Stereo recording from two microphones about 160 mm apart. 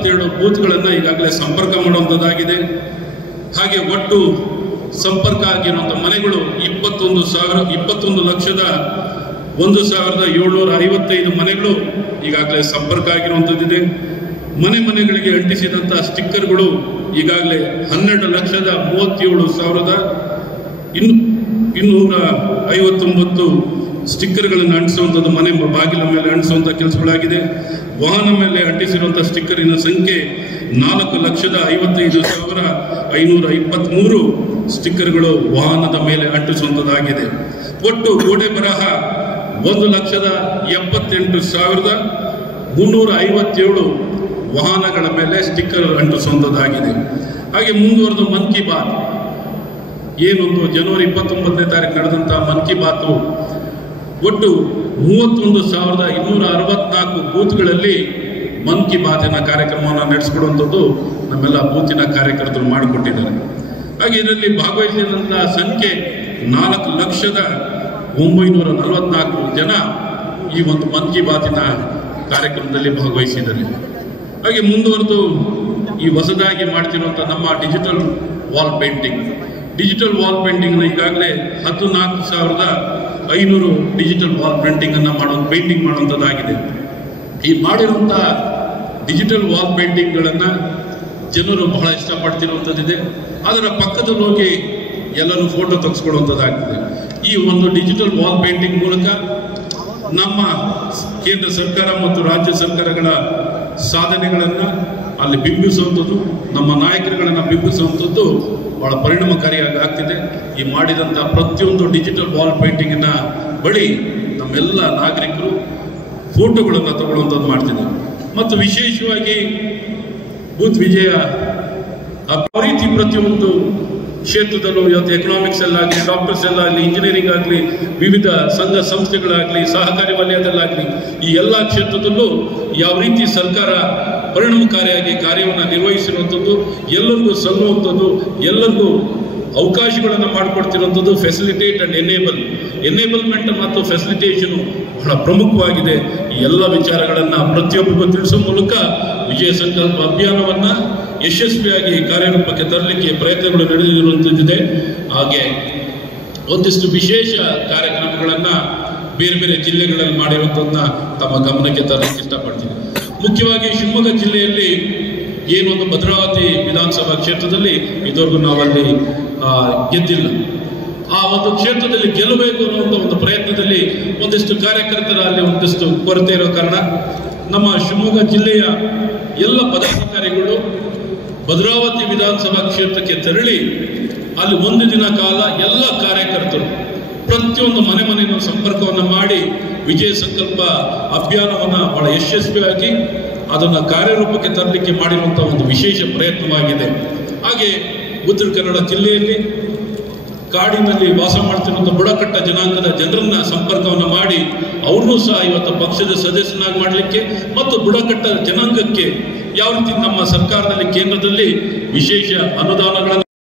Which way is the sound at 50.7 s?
60° left (ahead or behind).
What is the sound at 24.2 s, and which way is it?
A man's voice, 60° left (ahead or behind).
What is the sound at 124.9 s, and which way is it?
A man's voice, 60° left (ahead or behind).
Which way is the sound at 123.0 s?
60° left (ahead or behind).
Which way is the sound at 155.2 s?
70° left (ahead or behind).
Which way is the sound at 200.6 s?
75° left (ahead or behind).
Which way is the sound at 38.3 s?
60° left (ahead or behind).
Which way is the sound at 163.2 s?
75° left (ahead or behind).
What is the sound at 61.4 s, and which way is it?
A man's voice, 55° left (ahead or behind).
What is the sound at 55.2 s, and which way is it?
A man's voice, 60° left (ahead or behind).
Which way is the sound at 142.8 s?
65° left (ahead or behind).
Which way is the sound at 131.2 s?
55° left (ahead or behind).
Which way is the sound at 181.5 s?
75° left (ahead or behind).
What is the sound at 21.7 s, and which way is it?
A man's voice, 60° left (ahead or behind).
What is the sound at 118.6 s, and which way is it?
A man's voice, 55° left (ahead or behind).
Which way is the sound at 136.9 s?
70° left (ahead or behind).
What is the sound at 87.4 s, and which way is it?
A man's voice, 55° left (ahead or behind).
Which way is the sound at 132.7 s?
65° left (ahead or behind).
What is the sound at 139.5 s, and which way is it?
A man's voice, 65° left (ahead or behind).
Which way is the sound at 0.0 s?
60° left (ahead or behind).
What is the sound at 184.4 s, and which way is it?
A man's voice, 75° left (ahead or behind).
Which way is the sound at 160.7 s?
75° left (ahead or behind).